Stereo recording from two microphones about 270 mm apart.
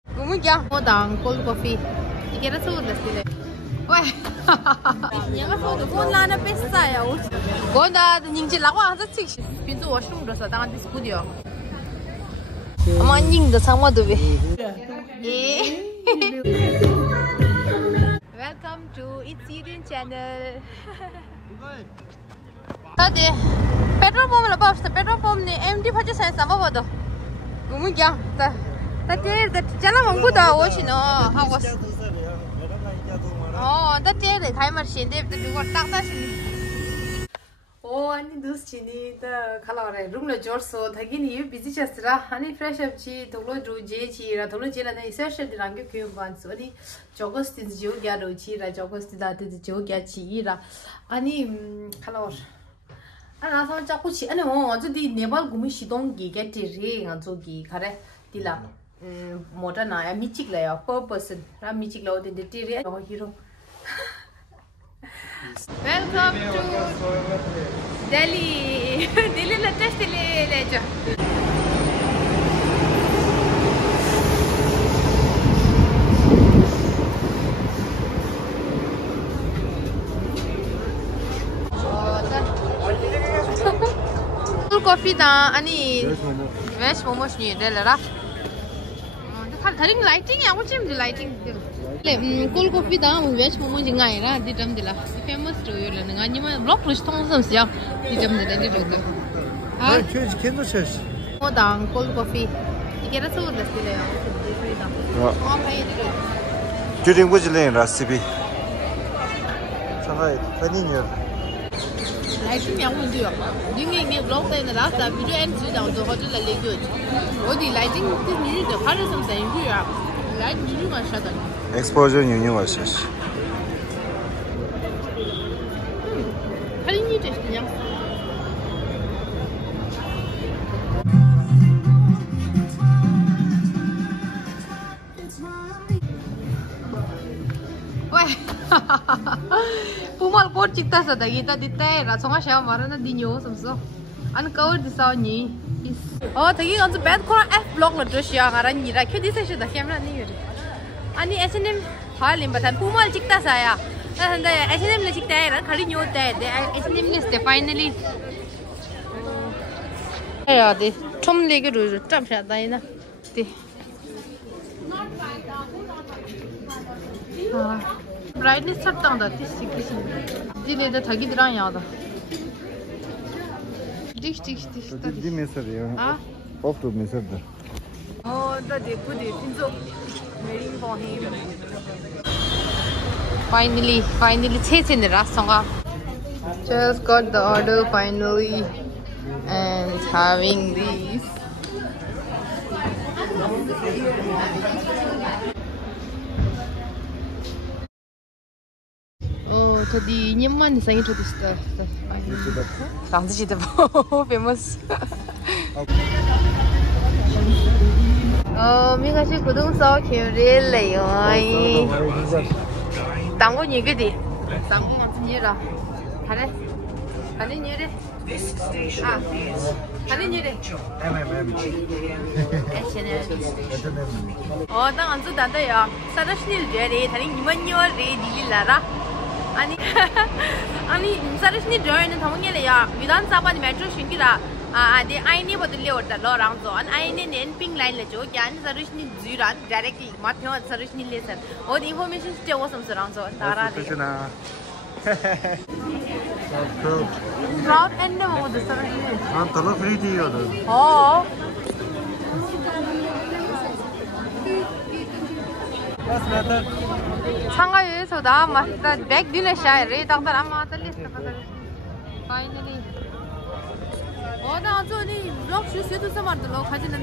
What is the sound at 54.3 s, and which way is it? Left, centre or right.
A woman's voice, centre.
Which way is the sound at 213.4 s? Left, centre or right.
Centre.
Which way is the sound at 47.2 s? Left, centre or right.
Centre.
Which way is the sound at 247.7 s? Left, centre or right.
Centre.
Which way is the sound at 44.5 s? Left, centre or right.
Centre.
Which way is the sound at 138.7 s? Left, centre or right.
Centre.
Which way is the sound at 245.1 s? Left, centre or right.
Right.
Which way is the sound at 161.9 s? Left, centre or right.
Left.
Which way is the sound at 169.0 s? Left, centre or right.
Centre.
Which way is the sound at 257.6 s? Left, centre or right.
Centre.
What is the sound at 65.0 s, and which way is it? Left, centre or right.
Speech, centre.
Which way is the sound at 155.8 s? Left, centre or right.
Centre.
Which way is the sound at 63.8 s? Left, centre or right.
Centre.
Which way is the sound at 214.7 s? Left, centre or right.
Centre.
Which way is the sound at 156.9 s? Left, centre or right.
Left.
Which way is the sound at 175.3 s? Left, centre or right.
Centre.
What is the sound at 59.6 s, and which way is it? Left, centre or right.
A woman's voice, centre.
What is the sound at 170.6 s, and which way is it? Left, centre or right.
Speech, left.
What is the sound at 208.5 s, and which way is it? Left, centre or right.
Speech, centre.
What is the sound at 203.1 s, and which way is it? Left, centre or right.
Speech, centre.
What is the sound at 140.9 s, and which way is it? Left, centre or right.
A woman's voice, centre.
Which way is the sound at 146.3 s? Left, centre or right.
Centre.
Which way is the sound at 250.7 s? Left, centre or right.
Centre.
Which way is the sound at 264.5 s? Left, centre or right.
Centre.